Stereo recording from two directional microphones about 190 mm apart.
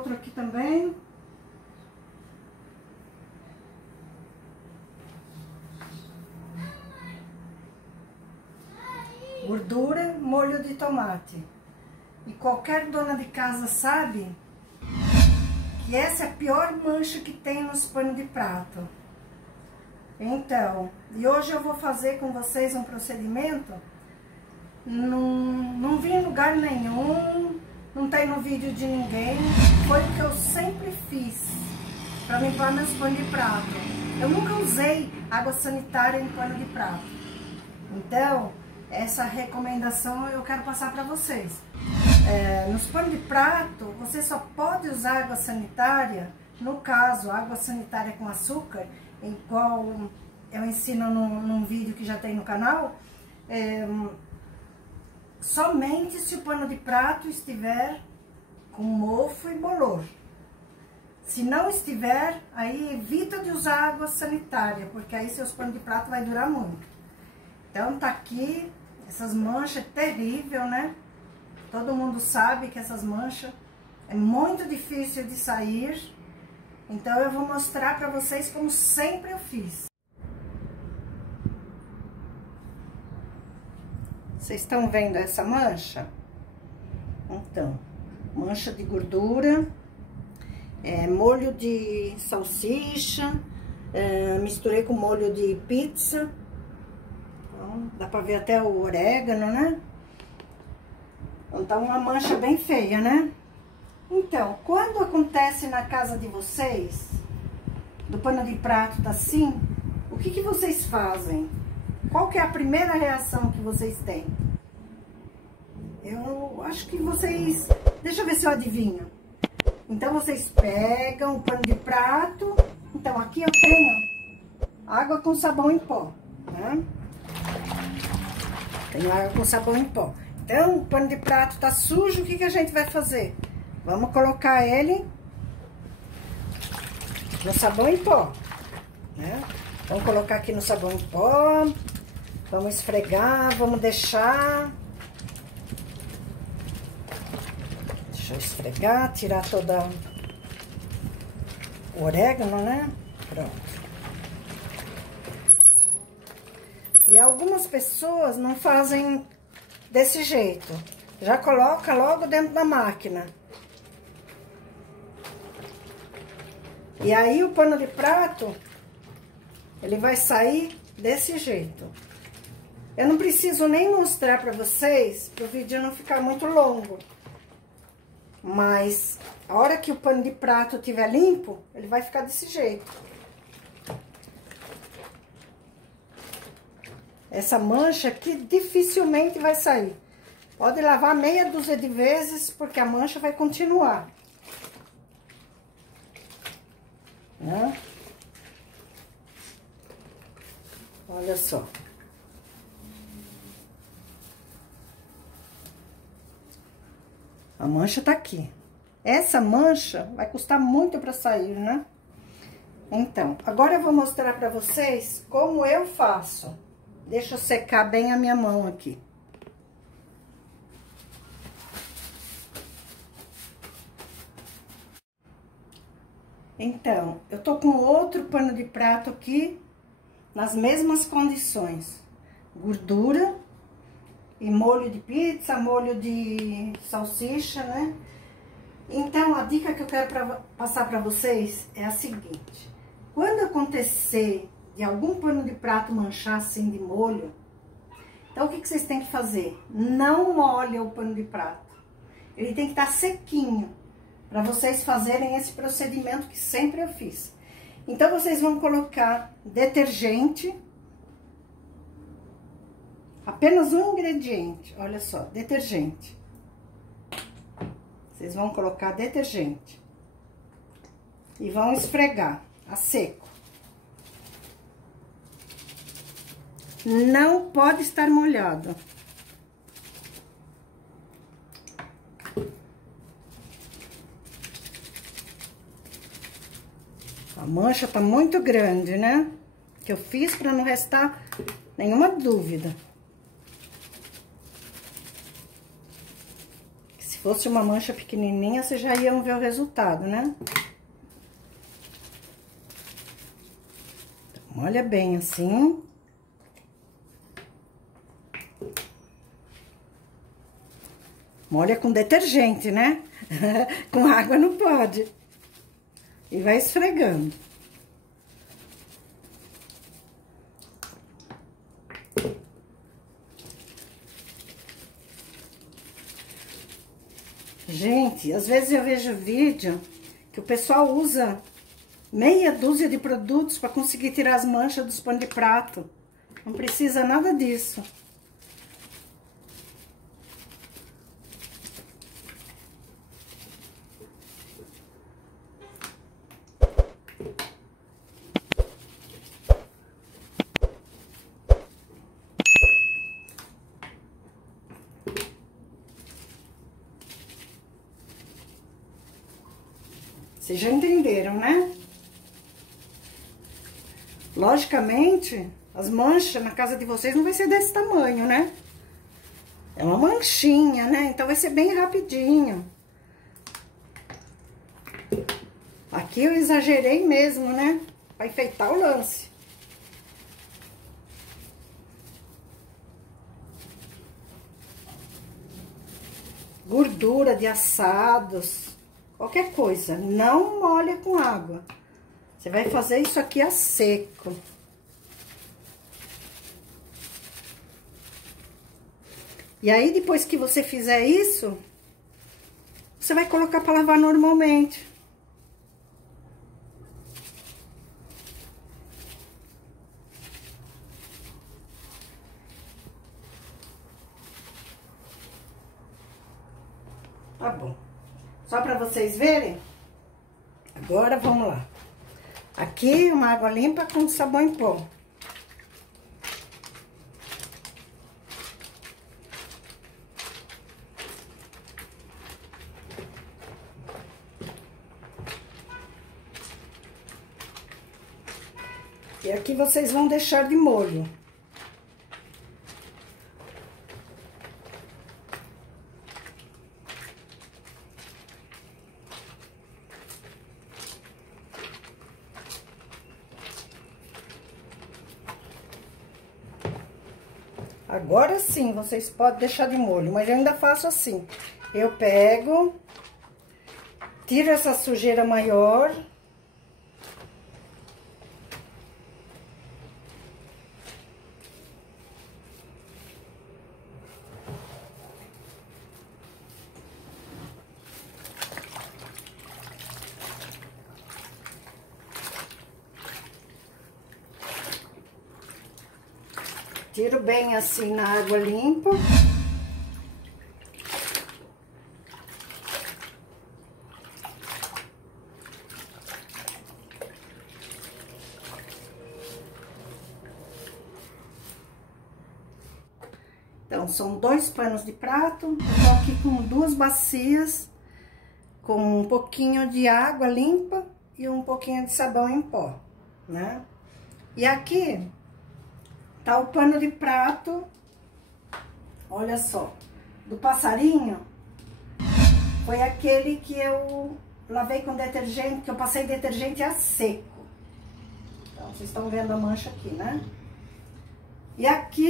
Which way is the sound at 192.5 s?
45° left (ahead or behind).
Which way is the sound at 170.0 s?
55° left (ahead or behind).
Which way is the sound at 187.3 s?
55° left (ahead or behind).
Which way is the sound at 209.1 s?
60° left (ahead or behind).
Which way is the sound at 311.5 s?
55° left (ahead or behind).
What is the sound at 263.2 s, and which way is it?
A woman's voice, 45° left (ahead or behind).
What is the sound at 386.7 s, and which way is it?
Speech, 50° left (ahead or behind).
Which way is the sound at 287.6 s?
55° left (ahead or behind).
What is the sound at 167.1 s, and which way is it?
A woman's voice, 50° left (ahead or behind).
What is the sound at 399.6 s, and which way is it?
Speech, 60° left (ahead or behind).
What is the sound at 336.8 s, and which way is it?
Speech, 50° left (ahead or behind).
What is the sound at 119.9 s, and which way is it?
A woman's voice, 10° left (ahead or behind).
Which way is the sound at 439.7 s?
50° left (ahead or behind).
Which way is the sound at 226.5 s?
55° left (ahead or behind).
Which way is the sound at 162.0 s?
55° left (ahead or behind).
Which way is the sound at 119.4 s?
Centre (ahead or behind).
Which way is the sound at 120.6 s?
Centre (ahead or behind).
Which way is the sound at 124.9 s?
25° left (ahead or behind).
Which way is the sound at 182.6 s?
55° left (ahead or behind).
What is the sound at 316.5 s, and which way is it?
Speech, 55° left (ahead or behind).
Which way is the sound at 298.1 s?
40° left (ahead or behind).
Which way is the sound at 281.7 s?
5° right (ahead or behind).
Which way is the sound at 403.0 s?
55° left (ahead or behind).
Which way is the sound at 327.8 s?
50° left (ahead or behind).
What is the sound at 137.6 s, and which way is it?
Speech, 50° left (ahead or behind).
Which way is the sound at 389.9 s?
40° left (ahead or behind).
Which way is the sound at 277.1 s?
60° left (ahead or behind).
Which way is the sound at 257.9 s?
40° left (ahead or behind).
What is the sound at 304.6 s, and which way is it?
Speech, 50° left (ahead or behind).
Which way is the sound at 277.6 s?
55° left (ahead or behind).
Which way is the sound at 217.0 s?
45° left (ahead or behind).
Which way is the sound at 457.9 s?
45° left (ahead or behind).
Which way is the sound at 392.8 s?
50° left (ahead or behind).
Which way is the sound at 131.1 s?
55° left (ahead or behind).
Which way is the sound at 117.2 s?
10° left (ahead or behind).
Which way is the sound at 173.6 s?
50° left (ahead or behind).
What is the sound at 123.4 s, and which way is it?
Speech, centre (ahead or behind).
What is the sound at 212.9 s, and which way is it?
Speech, 55° left (ahead or behind).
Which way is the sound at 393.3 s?
55° left (ahead or behind).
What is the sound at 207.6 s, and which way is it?
A woman's voice, 60° left (ahead or behind).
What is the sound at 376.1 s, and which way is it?
A woman's voice, 55° left (ahead or behind).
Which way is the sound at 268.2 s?
45° left (ahead or behind).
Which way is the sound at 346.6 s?
Centre (ahead or behind).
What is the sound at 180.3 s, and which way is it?
A woman's voice, 55° left (ahead or behind).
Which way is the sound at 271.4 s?
45° left (ahead or behind).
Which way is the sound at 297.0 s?
50° left (ahead or behind).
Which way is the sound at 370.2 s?
55° left (ahead or behind).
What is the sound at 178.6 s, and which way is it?
A woman's voice, 55° left (ahead or behind).